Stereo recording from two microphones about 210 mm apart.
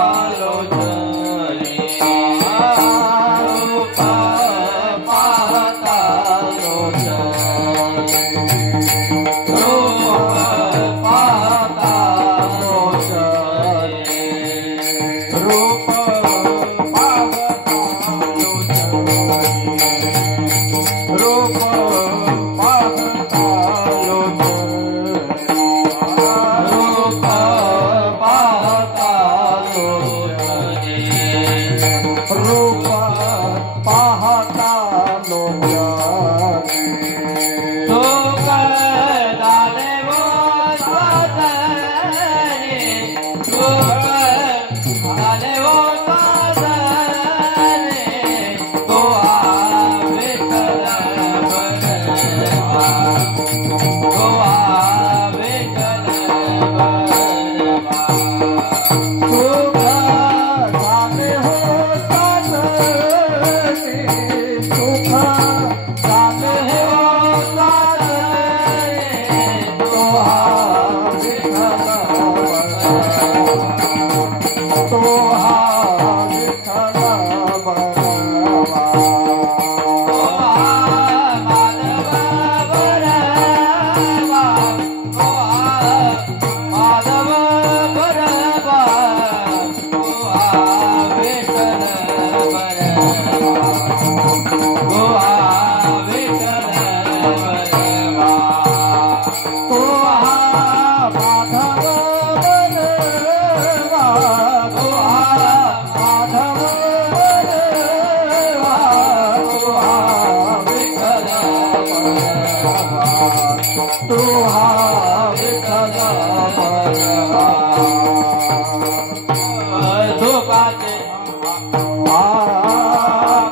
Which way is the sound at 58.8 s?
30° right (ahead or behind).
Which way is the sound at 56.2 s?
25° right (ahead or behind).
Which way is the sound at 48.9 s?
30° right (ahead or behind).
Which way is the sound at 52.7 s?
30° right (ahead or behind).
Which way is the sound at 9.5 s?
25° right (ahead or behind).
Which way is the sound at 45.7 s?
30° right (ahead or behind).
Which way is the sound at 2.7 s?
30° right (ahead or behind).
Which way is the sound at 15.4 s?
25° right (ahead or behind).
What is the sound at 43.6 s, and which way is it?
Music, 25° right (ahead or behind).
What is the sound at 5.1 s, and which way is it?
Music, 30° right (ahead or behind).